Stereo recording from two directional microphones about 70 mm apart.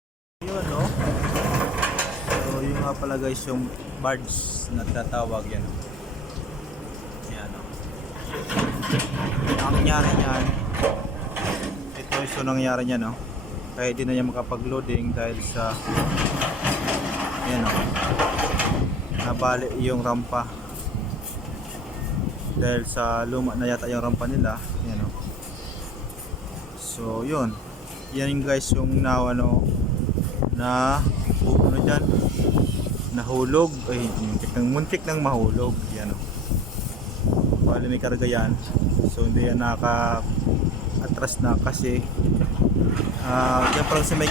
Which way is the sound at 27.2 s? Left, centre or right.
Centre.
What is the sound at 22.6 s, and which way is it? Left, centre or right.
Speech, right.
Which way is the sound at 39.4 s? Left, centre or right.
Right.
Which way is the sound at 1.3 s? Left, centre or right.
Centre.